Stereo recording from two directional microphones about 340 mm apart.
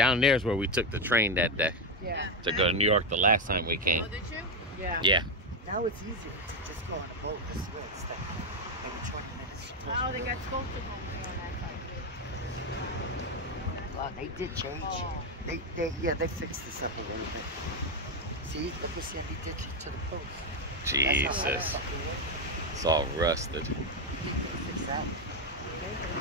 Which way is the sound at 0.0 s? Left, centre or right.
Centre.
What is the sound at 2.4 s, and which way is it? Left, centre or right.
Speech, centre.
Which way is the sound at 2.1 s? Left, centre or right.
Right.